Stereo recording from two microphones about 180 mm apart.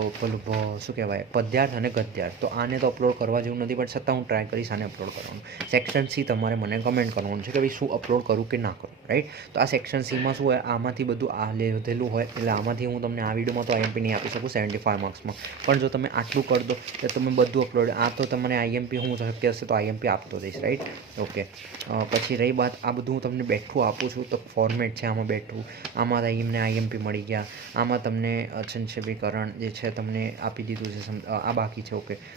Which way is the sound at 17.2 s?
65° right (ahead or behind).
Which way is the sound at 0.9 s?
65° right (ahead or behind).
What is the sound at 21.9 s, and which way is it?
Rub, 60° right (ahead or behind).